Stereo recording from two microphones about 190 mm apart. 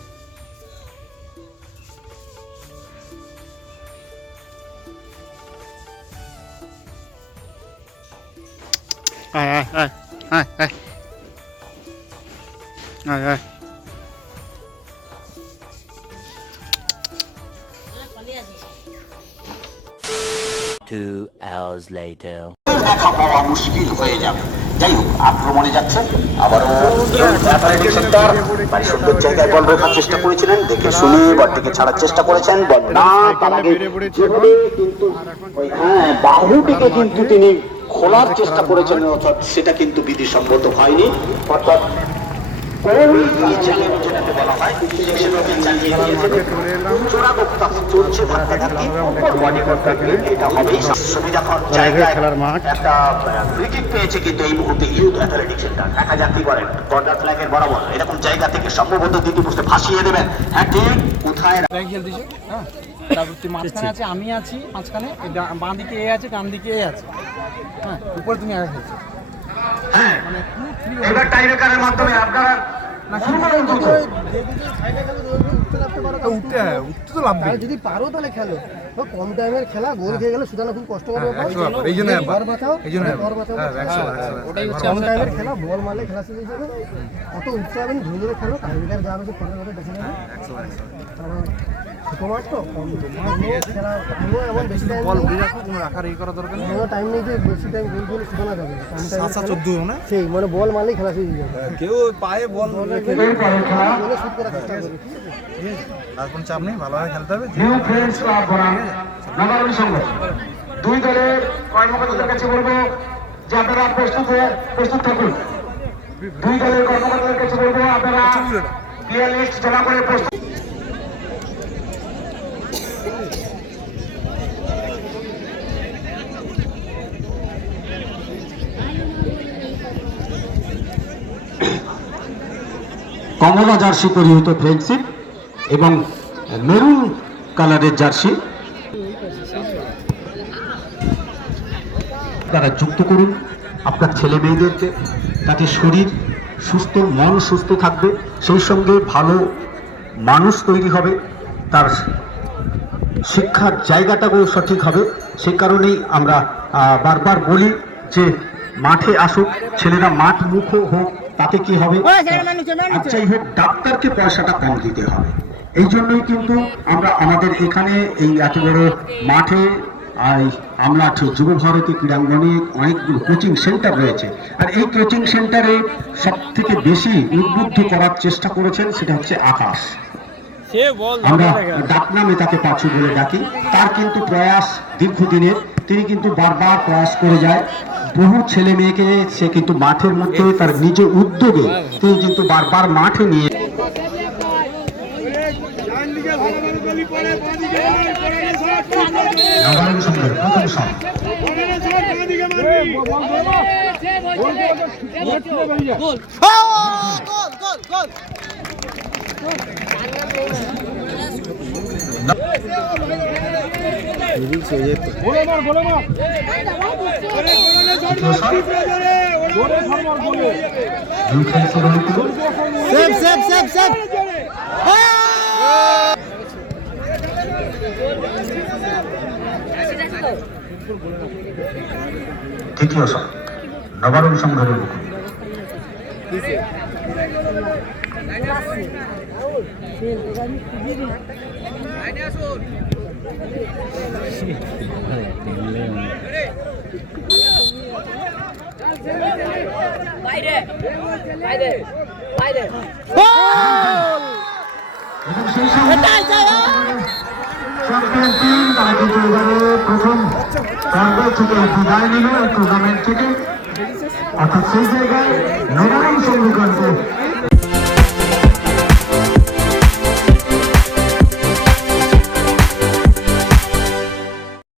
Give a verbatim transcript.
Ai ai ai ai ai ai ai Two hours later. দেখা পাওয়া মুশকিল হয়ে যাবে। যাই হোক, আক্রমণে যাচ্ছেন আবারও সেক্টর মানে সুন্দর জায়গায় বল রাখার চেষ্টা করেছিলেন, দেখে শুনে বলটিকে ছাড়ার চেষ্টা করেছেন, বল না তার আগে কিন্তু ওই হ্যাঁ বাহুটিকে কিন্তু তিনি খোলার চেষ্টা করেছেন, অর্থাৎ সেটা কিন্তু বিধিসম্মত হয়নি। অর্থাৎ খেলার মাঠ একটা ক্রিকেট পেয়েছে, কিন্তু এই মুহূর্তে ইউথ অ্যাথলেটিক্স সেন্টার দেখা যাক কি করেন। কর্নার ফ্ল্যাগের বরাবর এরকম জায়গা থেকে সম্ভবত দ্বিতীয় পোস্টে ভাসিয়ে দেবেন। হ্যাঁ ঠিক কোথায় মাঝখানে আছে, আমি আছি মাঝখানে, বাঁ দিকে এ আছে, ডান দিকে এ আছে, হ্যাঁ উপরে তুমি আগে খেলছো। হ্যাঁ মানে এবার টাইব্রেকারের মাধ্যমে আপনারা উঠতে তো লাগবে, যদি পারো তাহলে খেলো। কম টাইমের খেলা, গোল খেয়ে গেলে সুতরাং খুব কষ্ট হবে। এই জন্য বার বাঁচাও, এই জন্য বার বাঁচাও, ওটাই হচ্ছে কম টাইমের খেলা। বল মারলে খেলা শেষ হয়ে যাবে, অত উঠতে হবে না, ধীরে ধীরে খেলো। টাইব্রেকার যা হবে ফটো ফটো দেখে নেবে, কারণ ছোটো মাঠ তো কম খেলা। এমন বেশি টাইম বল কোনো রাখার এই করা দরকার নেই, টাইম নেই যে বেশি টাইম গোল গোল শোনা যাবে। সাত চোদ্দ না সেই মানে বল মারলেই খেলা শেষ হয়ে যাবে। কেউ পায়ে বল শুট করার চেষ্টা করবে, ঠিক আছে? আর কোনো চাপ নেই, ভালোভাবে খেলতে হবে। নিউ ফ্রেন্ডস ক্লাব বনাম নগরী সংঘ দুই দলের কর্মকর্তাদের কাছে বলবো যে আপনারা প্রস্তুত হয়ে প্রস্তুত থাকুন। দুই দলের কর্মকর্তাদের কাছে বলবো আপনারা প্লেয়ার লিস্ট জমা করে প্রস্তুত। কমলা জার্সি পরিহিত ফ্রেন্ডশিপ এবং মেরুন কালারের জার্সি তারা যুক্ত করুন আপনার ছেলে মেয়েদেরকে, তাতে শরীর সুস্থ, মন সুস্থ থাকবে, সেই সঙ্গে ভালো মানুষ তৈরি হবে, তার শিক্ষার জায়গাটাও সঠিক হবে। সেই কারণেই আমরা বারবার বলি যে মাঠে আসুক, ছেলেরা মাঠ মুখ হোক, তাতে কি হবে, যাই হোক ডাক্তারকে পয়সাটা কম দিতে হবে। এই জন্যই কিন্তু আমরা আমাদের এখানে এই এত বড় মাঠে আমরা যুব ভারতী ক্রীড়াঙ্গনে অনেকগুলো কোচিং সেন্টার রয়েছে, আর এই কোচিং সেন্টারে সব থেকে বেশি উদ্বুদ্ধ করার চেষ্টা করেছেন সেটা হচ্ছে আকাশ। আমরা ডাকনামে তাকে পাঁচু বলে ডাকি। তার কিন্তু প্রয়াস দীর্ঘদিনের, তিনি কিন্তু বারবার প্রয়াস করে যায়। বহু ছেলে মেয়েকে সে কিন্তু মাঠের মধ্যে তার নিজের উদ্যোগে তিনি কিন্তু বারবার মাঠে নিয়ে তৃতীয় শট নবারুণ সংঘের মুখ প্রথম পর্ব থেকে বিদায় নিল এই টুর্নামেন্ট থেকে, অর্থাৎ সেই জায়গায় নবারুণ সংঘ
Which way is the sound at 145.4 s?
35° right (ahead or behind).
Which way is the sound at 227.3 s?
65° left (ahead or behind).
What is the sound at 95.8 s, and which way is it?
Speech, 10° right (ahead or behind).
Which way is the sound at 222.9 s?
45° right (ahead or behind).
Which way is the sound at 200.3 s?
40° left (ahead or behind).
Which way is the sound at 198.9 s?
40° left (ahead or behind).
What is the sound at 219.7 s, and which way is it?
Speech, 55° left (ahead or behind).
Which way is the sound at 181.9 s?
60° right (ahead or behind).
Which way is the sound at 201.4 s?
55° left (ahead or behind).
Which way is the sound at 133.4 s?
10° right (ahead or behind).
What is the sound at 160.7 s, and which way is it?
A man's voice, 30° right (ahead or behind).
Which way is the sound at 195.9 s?
60° left (ahead or behind).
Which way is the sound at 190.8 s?
20° left (ahead or behind).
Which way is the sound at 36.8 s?
25° left (ahead or behind).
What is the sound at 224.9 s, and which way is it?
Cat, 45° right (ahead or behind).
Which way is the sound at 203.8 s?
55° left (ahead or behind).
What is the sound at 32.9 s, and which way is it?
Speech, 15° left (ahead or behind).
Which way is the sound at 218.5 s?
60° left (ahead or behind).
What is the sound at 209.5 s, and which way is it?
Speech, 45° left (ahead or behind).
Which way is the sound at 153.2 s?
20° left (ahead or behind).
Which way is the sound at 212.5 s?
60° left (ahead or behind).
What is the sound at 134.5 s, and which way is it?
A man's voice, 15° left (ahead or behind).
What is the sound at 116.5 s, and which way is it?
A man's voice, 25° left (ahead or behind).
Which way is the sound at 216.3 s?
55° left (ahead or behind).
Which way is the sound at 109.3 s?
20° left (ahead or behind).